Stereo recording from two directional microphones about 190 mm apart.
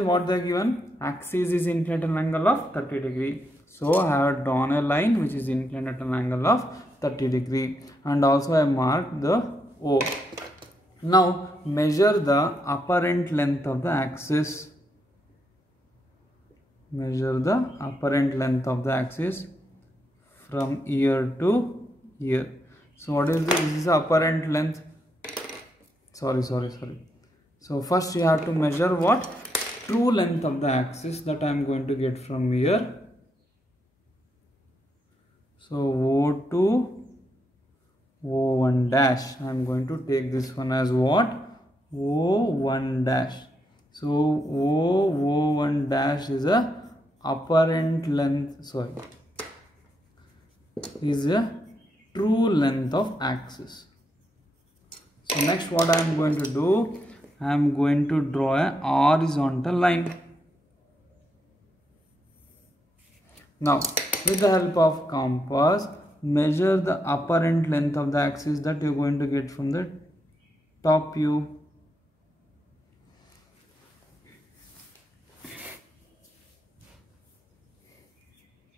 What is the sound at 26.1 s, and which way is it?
Speech, 20° left (ahead or behind).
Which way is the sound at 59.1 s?
5° left (ahead or behind).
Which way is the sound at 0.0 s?
20° left (ahead or behind).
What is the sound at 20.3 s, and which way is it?
Speech, 10° left (ahead or behind).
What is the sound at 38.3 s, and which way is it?
Speech, 15° left (ahead or behind).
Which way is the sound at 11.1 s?
20° left (ahead or behind).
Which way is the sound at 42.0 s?
20° left (ahead or behind).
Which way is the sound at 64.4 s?
20° left (ahead or behind).